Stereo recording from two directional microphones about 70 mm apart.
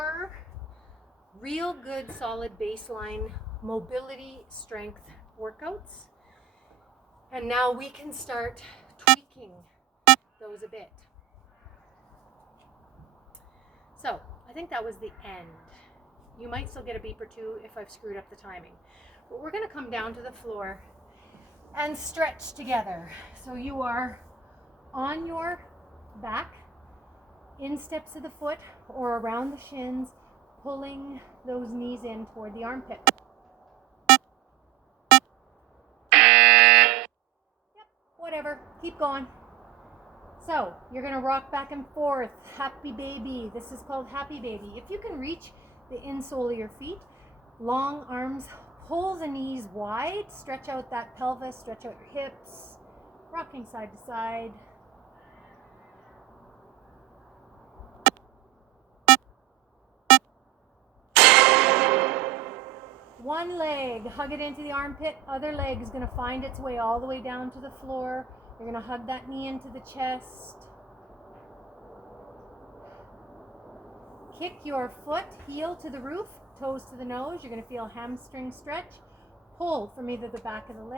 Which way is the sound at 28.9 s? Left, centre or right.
Right.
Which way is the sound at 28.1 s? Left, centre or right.
Right.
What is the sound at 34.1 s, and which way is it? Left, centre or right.
Synthesizer, centre.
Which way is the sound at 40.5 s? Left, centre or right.
Right.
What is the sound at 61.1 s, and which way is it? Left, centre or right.
Music, centre.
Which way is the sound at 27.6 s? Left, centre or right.
Right.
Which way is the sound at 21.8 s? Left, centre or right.
Centre.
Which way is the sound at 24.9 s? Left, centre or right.
Right.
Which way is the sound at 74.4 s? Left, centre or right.
Right.